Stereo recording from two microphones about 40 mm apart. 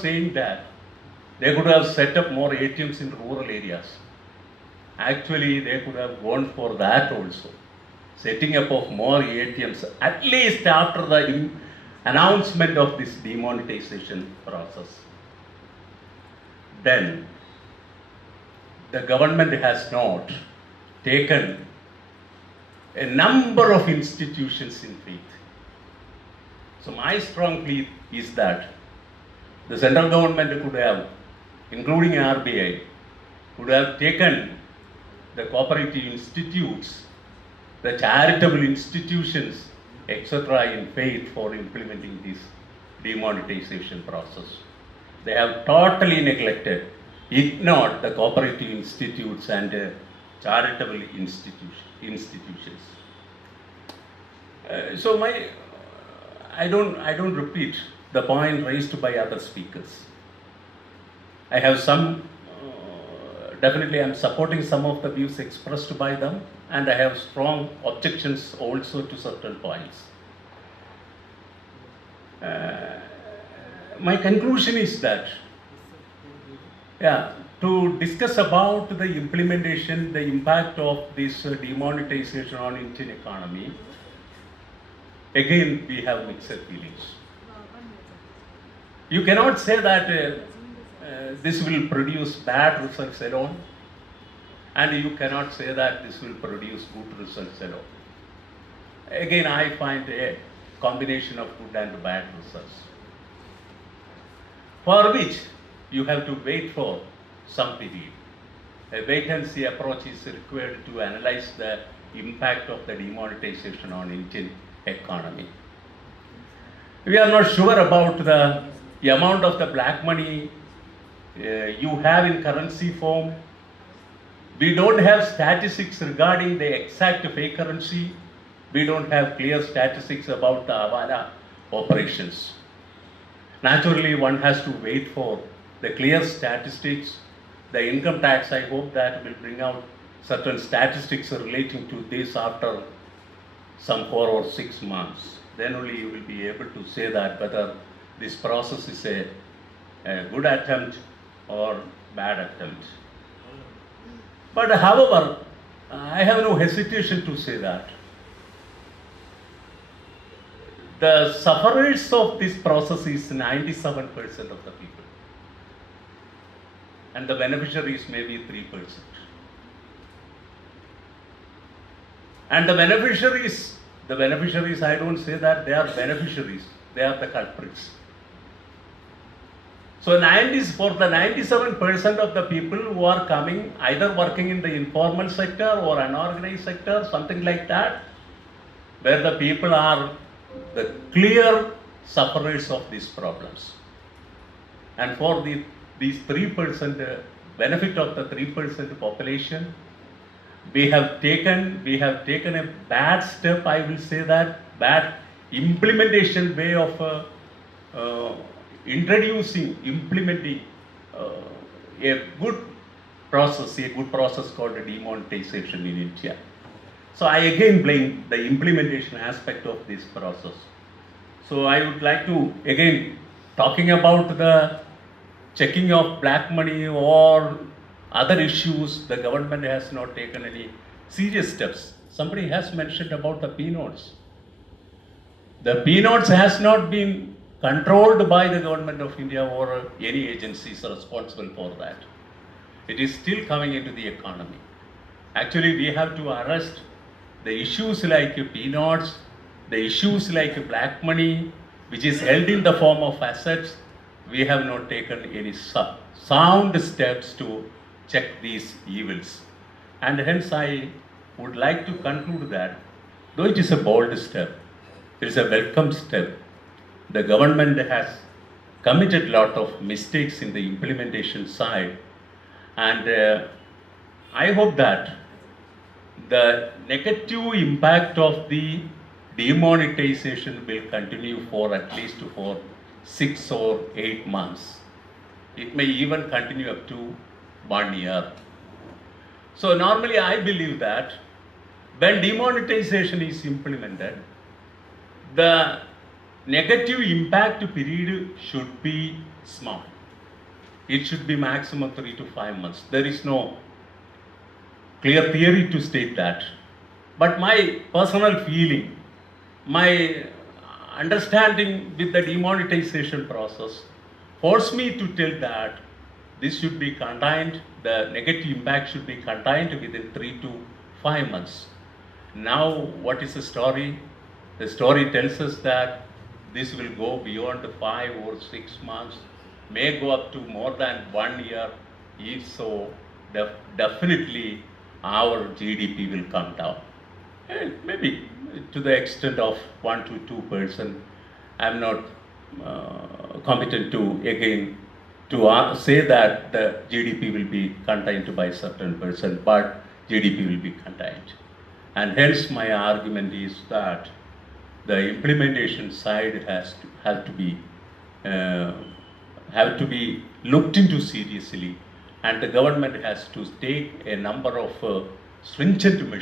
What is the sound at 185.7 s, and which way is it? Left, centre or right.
Speech, right.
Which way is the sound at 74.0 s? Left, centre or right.
Right.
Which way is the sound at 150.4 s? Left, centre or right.
Right.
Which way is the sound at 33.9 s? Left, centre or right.
Right.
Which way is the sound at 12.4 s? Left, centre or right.
Right.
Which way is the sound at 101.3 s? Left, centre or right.
Right.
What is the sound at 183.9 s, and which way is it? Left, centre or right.
Speech, right.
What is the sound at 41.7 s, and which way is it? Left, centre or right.
A man's voice, right.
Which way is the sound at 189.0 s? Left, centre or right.
Right.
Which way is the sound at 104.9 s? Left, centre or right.
Right.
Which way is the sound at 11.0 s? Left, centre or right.
Right.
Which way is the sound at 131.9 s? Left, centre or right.
Right.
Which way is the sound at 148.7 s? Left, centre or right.
Right.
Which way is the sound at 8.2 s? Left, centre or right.
Right.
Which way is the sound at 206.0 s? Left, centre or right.
Right.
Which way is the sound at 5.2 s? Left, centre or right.
Right.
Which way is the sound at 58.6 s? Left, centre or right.
Right.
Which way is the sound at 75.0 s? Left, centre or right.
Right.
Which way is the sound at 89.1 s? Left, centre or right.
Right.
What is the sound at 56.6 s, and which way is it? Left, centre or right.
Speech, right.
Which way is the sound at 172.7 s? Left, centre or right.
Right.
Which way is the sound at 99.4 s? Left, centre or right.
Right.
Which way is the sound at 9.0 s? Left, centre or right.
Right.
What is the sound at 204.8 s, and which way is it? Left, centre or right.
Speech, right.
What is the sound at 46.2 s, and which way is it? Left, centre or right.
A man's voice, right.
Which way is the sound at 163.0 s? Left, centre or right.
Right.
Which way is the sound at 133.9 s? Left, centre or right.
Right.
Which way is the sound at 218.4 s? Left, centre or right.
Right.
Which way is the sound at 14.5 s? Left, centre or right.
Right.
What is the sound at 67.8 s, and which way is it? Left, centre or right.
Speech, right.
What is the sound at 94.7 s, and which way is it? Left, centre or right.
Speech, right.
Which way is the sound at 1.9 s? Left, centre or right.
Right.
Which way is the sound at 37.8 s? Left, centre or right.
Right.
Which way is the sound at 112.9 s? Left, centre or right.
Right.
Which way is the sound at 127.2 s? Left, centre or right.
Right.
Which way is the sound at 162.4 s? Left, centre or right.
Right.